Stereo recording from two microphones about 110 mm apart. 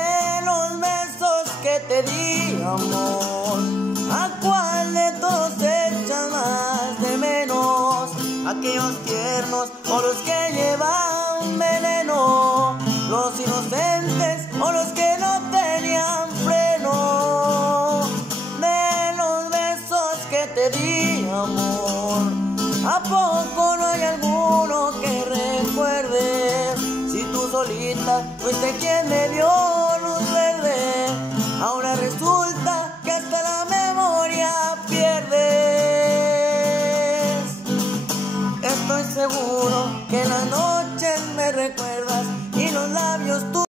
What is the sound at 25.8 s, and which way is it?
Music, 25° right (ahead or behind).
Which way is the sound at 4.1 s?
25° right (ahead or behind).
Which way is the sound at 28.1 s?
20° right (ahead or behind).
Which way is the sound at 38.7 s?
20° right (ahead or behind).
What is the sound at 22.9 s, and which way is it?
Music, 25° right (ahead or behind).